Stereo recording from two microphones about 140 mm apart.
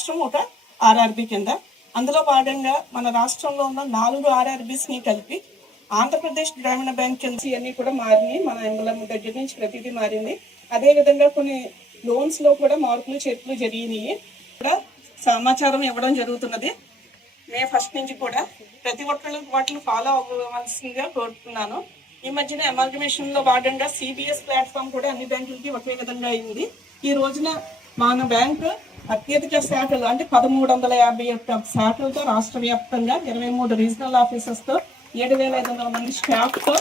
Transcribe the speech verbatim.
రాష్ట్రం ఒక ఆర్ఆర్బి కింద. అందులో భాగంగా మన రాష్ట్రంలో ఉన్న నాలుగు ఆర్ఆర్బిస్ ని కలిపి ఆంధ్రప్రదేశ్ గ్రామీణ బ్యాంక్ కింద అన్ని కూడా మారినాయి. మన ఎంబలం దగ్గర నుంచి ప్రతిదీ మారింది. అదే విధంగా కొన్ని లోన్స్ లో కూడా మార్పులు చేర్పులు జరిగినాయి. కూడా సమాచారం ఇవ్వడం జరుగుతున్నది. మే ఫస్ట్ నుంచి కూడా ప్రతి ఒక్కళ్ళు వాటిని ఫాలో అవ్వవలసిందిగా కోరుతున్నాను. ఈ మధ్యన అమాల్గమేషన్ లో భాగంగా సిబిఎస్ ప్లాట్ఫామ్ కూడా అన్ని బ్యాంకులకి ఒకే విధంగా అయింది. ఈ రోజున మన బ్యాంకు అత్యధిక శాఖలు అంటే పదమూడు వందల యాభై ఒక్క శాఖలతో రాష్ట్ర వ్యాప్తంగా ఇరవై మూడు రీజనల్ ఆఫీసర్స్ తో ఏడు వేల ఐదు వందల మంది స్టాఫ్ తో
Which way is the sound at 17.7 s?
15° left (ahead or behind).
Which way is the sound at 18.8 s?
5° left (ahead or behind).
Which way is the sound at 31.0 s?
Centre (ahead or behind).